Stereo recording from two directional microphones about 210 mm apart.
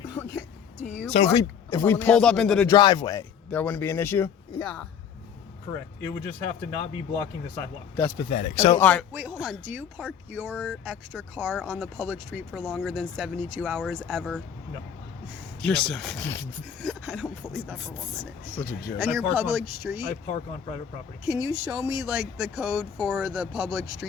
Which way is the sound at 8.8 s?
5° left (ahead or behind).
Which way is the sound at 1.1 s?
30° left (ahead or behind).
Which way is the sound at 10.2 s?
10° right (ahead or behind).